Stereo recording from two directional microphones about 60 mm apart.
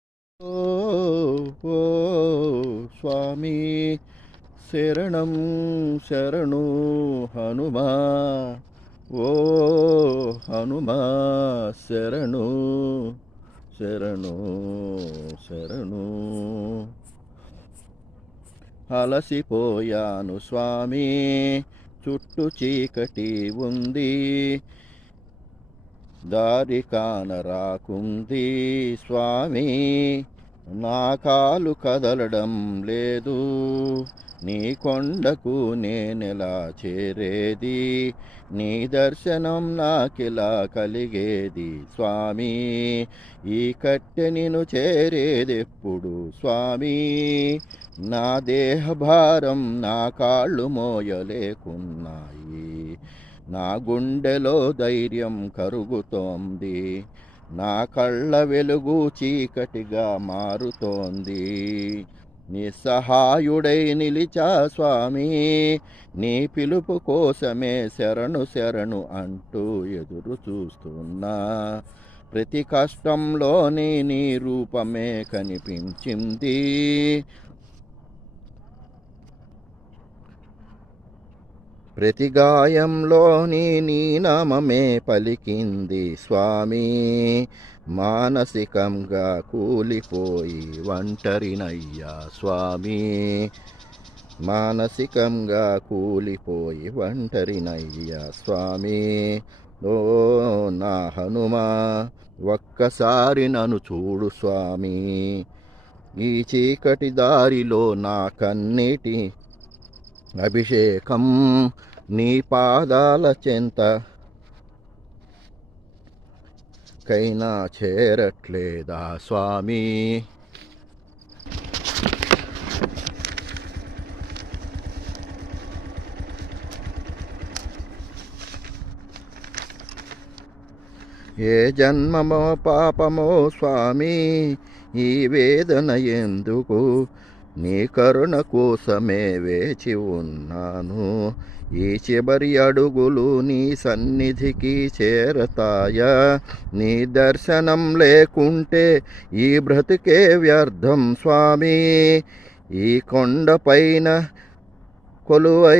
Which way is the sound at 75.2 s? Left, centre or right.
Left.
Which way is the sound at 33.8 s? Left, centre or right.
Left.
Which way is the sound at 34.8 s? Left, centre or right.
Left.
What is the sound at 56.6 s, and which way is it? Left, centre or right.
Speech, centre.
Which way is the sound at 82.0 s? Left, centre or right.
Right.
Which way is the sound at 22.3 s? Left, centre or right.
Left.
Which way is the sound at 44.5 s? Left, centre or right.
Left.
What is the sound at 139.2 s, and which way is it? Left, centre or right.
Speech, centre.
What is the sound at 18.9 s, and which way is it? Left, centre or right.
Speech, left.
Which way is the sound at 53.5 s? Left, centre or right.
Left.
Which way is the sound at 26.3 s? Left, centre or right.
Centre.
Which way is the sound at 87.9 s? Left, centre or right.
Right.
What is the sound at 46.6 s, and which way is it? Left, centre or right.
Mantra, left.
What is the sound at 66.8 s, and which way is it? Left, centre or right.
Speech, left.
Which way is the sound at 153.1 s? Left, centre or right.
Centre.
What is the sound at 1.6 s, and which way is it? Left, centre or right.
Mantra, left.